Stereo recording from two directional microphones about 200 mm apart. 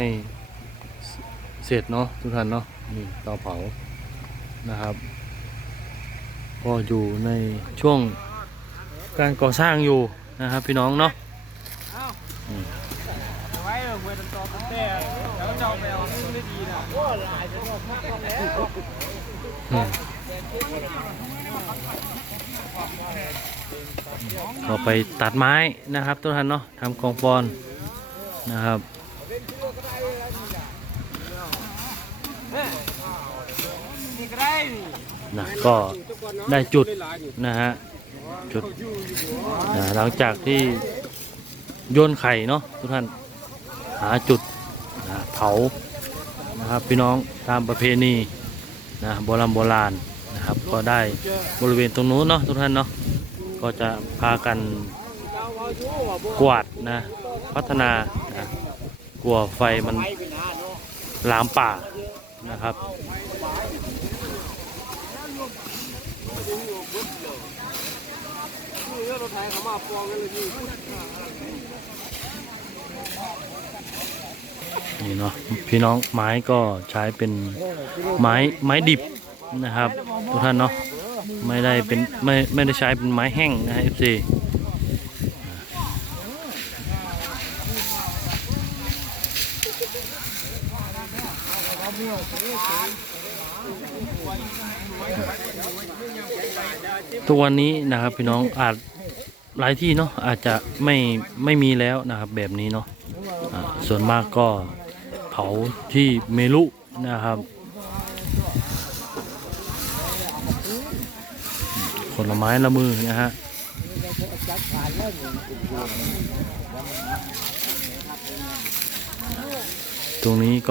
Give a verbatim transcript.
ให้เสร็จเนาะทุกท่านเนาะนี่เตาเผานะครับก็อยู่ในช่วงการก่อสร้างอยู่นะครับพี่น้องเนาะก็ไปตัดไม้นะครับทุกท่านเนาะทำกองฟอนนะครับนะก็ได้จุดนะฮะจุดนะหลังจากที่โยนไข่เนาะทุกท่านหาจุดนะเผานะครับพี่น้องตามประเพณีนะโบราณโบราณนะครับก็ได้บริเวณตรงนู้นเนาะทุกท่านเนาะก็จะพากันกวาดนะพัฒนานะกลัวไฟมันลามป่านะครับนี่เนาะพี่น้องไม้ก็ใช้เป็นไม้ไม้ดิบนะครับทุกท่านเนาะไม่ได้เป็นไม่ไม่ได้ใช้เป็นไม้แห้งนะเอฟซีทุกวันนี้นะครับพี่น้องอาจหลายที่เนาะอาจจะไม่ไม่มีแล้วนะครับแบบนี้เนาะส่วนมากก็เผาที่เมรุนะครับคนละไม้ละมือนะฮะตรงนี้ก็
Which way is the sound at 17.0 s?
25° right (ahead or behind).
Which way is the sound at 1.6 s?
Centre (ahead or behind).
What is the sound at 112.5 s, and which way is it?
Speech, 5° right (ahead or behind).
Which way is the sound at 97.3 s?
Centre (ahead or behind).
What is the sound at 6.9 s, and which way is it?
Speech, 20° right (ahead or behind).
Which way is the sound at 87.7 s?
55° left (ahead or behind).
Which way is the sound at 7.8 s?
Centre (ahead or behind).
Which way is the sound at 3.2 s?
10° right (ahead or behind).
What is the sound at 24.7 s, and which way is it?
Speech, 5° left (ahead or behind).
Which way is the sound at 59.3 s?
Centre (ahead or behind).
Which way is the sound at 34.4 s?
15° left (ahead or behind).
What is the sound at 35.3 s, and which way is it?
Speech, centre (ahead or behind).